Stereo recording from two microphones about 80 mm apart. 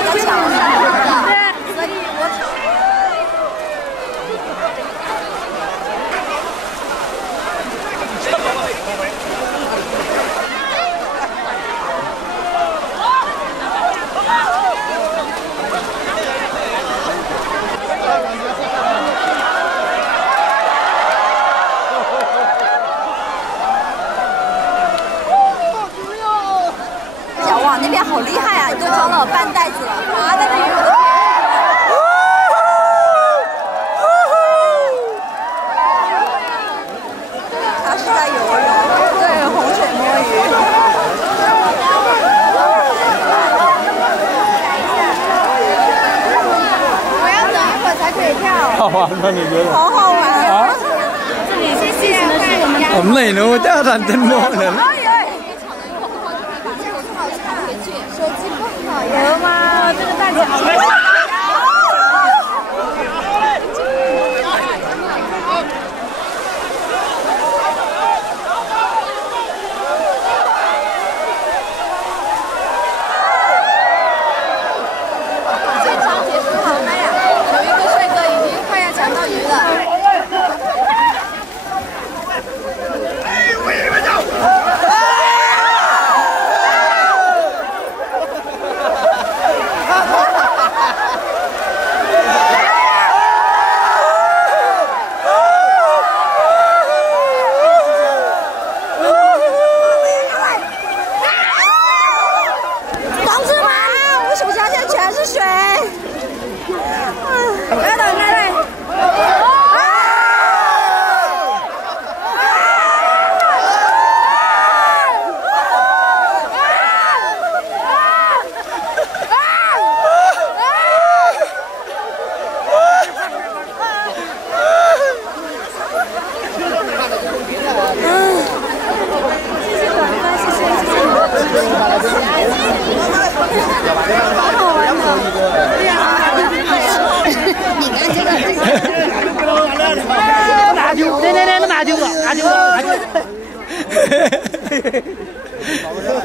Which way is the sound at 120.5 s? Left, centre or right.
Left.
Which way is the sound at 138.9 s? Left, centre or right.
Right.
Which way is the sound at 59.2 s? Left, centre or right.
Left.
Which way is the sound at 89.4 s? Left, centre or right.
Centre.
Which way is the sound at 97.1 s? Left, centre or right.
Left.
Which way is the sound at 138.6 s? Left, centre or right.
Centre.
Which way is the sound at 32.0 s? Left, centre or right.
Centre.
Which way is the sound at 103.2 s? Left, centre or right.
Left.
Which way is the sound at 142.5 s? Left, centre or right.
Centre.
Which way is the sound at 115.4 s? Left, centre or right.
Right.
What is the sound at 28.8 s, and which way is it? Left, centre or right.
Chatter, centre.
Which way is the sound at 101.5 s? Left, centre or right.
Right.